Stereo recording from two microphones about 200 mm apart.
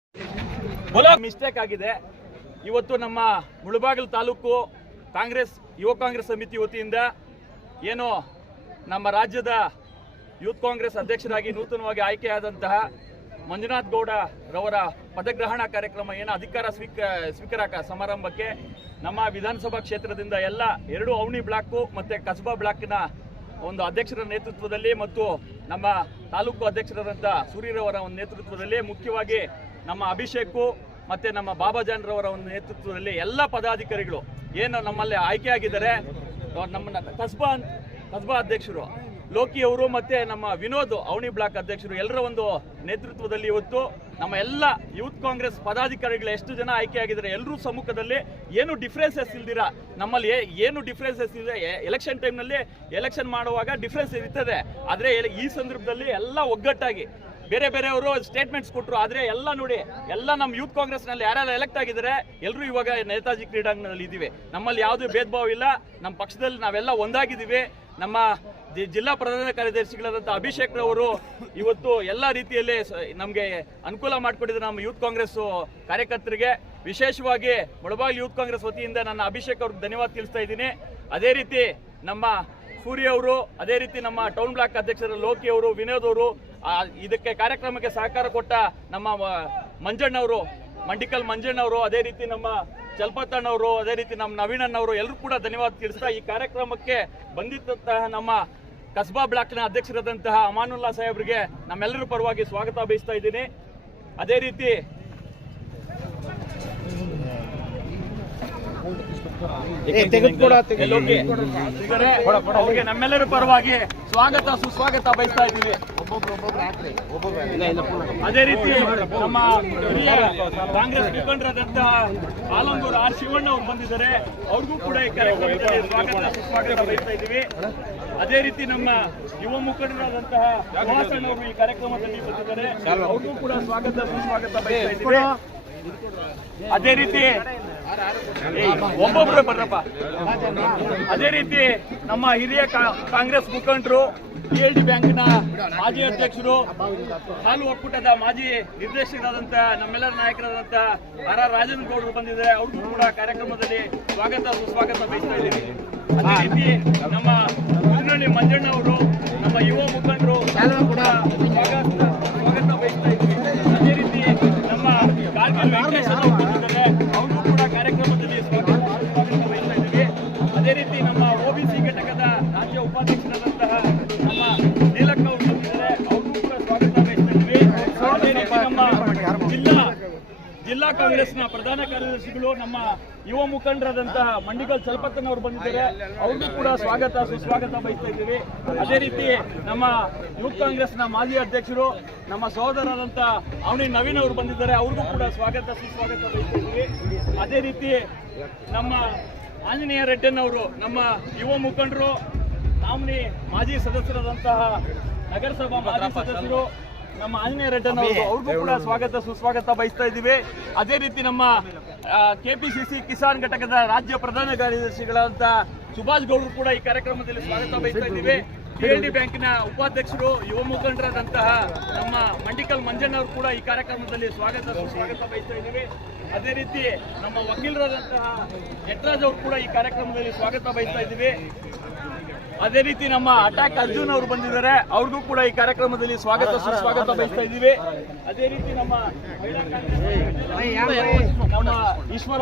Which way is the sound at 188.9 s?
25° left (ahead or behind).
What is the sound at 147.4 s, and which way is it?
A man's voice, 45° left (ahead or behind).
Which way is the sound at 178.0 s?
5° left (ahead or behind).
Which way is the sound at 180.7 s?
35° left (ahead or behind).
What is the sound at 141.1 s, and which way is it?
A man's voice, 10° left (ahead or behind).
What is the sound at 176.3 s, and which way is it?
Music, 50° right (ahead or behind).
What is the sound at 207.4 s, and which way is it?
Speech, 20° left (ahead or behind).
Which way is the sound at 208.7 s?
10° left (ahead or behind).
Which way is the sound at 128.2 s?
50° left (ahead or behind).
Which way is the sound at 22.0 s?
Centre (ahead or behind).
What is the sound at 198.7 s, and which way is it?
Speech, 45° left (ahead or behind).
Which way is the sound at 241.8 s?
20° left (ahead or behind).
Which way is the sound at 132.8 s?
25° right (ahead or behind).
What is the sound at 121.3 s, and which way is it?
Speech, 35° left (ahead or behind).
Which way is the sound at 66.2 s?
Centre (ahead or behind).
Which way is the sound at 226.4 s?
55° left (ahead or behind).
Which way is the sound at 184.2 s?
25° left (ahead or behind).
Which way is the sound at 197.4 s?
40° left (ahead or behind).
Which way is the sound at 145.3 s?
50° right (ahead or behind).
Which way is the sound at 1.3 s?
15° left (ahead or behind).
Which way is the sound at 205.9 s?
Centre (ahead or behind).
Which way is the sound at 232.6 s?
45° left (ahead or behind).